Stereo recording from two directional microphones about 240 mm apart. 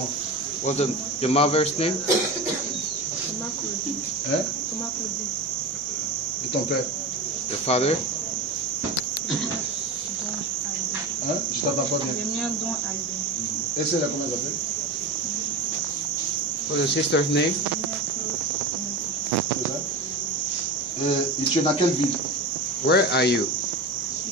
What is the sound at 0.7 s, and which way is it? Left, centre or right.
Speech, left.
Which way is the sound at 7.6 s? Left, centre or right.
Left.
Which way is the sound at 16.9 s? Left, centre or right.
Left.